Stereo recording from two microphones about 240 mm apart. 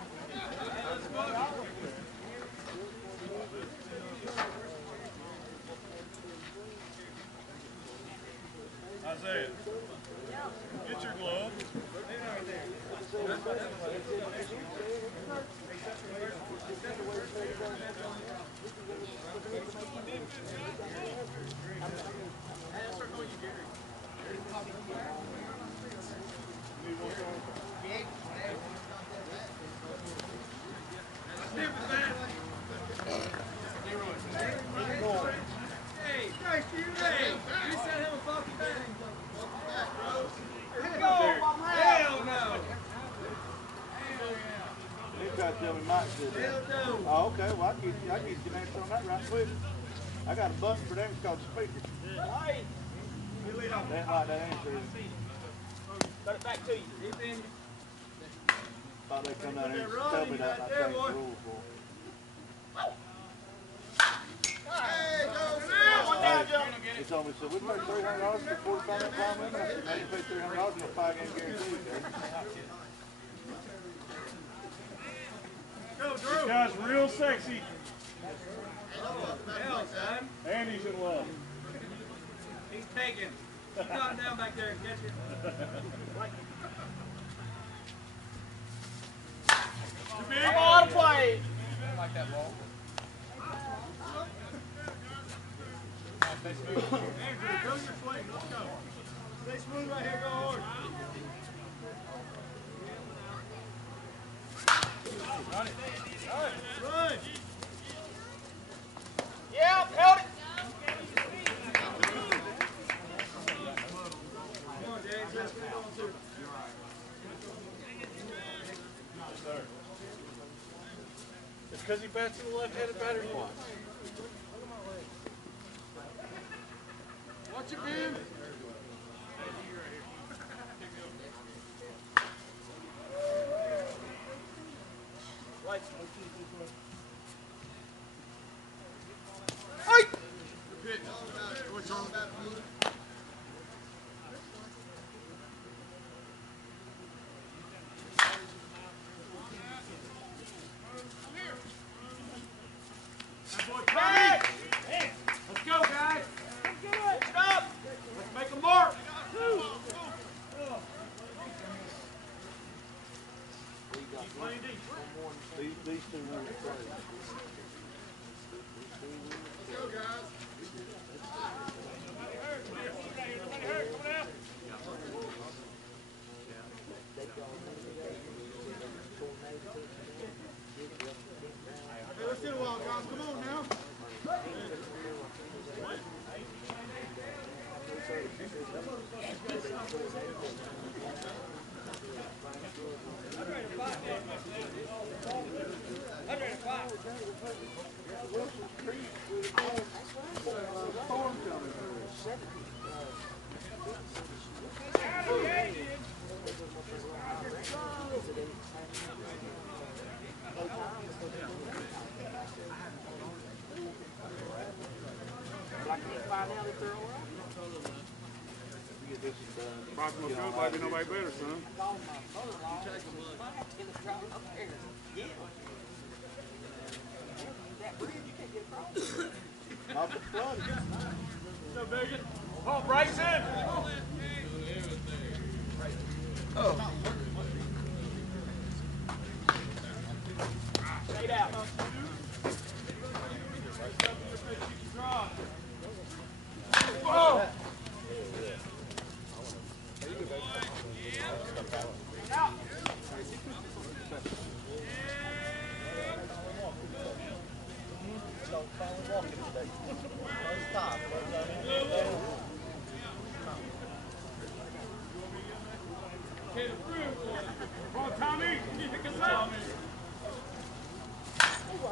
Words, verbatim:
Isaiah, get your glove. Hey, thank you. Hey, you sent him a fucking bag. Let's go. Hell no. Hell yeah. You got to tell me Mike said that. Hell no. Oh, okay. Well, I can get, I can get you an answer on that right quick. I got a button for them. It's called the speaker. Hey. That like that answer. Got it back to you. Thought they'd come down here and tell me that and I changed the rules for them. Hey, go now, one down, Joe. He told me, so we pay three hundred dollars for forty-five minute time limit. I said, now you pay three hundred dollars and a five game guarantee. Go, Drew. This guy's real sexy. Hell, son. And he's in love. He's taken. He's got down back there and catch it. Come on, play. I like that ball. Andrew, go your swing. Let's go. Stay smooth right here. Go hard. Run it. Run. Run. Yeah, held it. Come on, James. Let's move on to it. Sir. It's because he bats in the left-handed batter's box. Watch it, man. Lights. Hey! What's all about it? Let's go, guys. Stop! Let's make a mark! These, these two runs play. Let's go, guys. Nobody hurt. Coming out. Hey, let's get a while, guys. Come on now. Proxima feels like ain't nobody better, son. No biggie. Oh, Bryson! Oh. Straight out. Oh! Come on, Tommy! Pick us up!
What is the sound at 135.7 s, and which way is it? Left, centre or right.
Vehicle, centre.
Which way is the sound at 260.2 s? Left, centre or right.
Centre.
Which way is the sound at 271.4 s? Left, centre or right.
Centre.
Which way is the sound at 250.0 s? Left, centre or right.
Centre.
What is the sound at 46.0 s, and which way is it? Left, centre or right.
Speech, centre.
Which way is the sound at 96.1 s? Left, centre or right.
Centre.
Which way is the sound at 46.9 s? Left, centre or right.
Centre.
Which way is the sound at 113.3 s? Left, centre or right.
Centre.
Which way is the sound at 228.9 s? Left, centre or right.
Centre.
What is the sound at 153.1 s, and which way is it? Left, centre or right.
Clapping, centre.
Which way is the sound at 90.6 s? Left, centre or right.
Centre.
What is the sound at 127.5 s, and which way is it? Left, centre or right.
Speech, centre.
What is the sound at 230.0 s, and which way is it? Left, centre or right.
Speech, centre.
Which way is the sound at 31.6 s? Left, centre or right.
Centre.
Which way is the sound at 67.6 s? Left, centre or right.
Centre.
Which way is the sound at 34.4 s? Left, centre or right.
Centre.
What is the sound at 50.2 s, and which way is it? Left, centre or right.
Speech, centre.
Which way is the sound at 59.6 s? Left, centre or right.
Centre.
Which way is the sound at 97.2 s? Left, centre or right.
Centre.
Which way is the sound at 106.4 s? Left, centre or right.
Centre.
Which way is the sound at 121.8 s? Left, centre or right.
Centre.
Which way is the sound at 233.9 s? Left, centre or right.
Centre.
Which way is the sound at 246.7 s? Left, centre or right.
Centre.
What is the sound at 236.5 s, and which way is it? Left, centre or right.
Speech, centre.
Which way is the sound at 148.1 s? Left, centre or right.
Centre.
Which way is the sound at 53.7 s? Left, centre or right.
Centre.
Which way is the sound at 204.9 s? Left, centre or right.
Centre.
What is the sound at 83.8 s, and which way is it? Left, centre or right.
A man's voice, centre.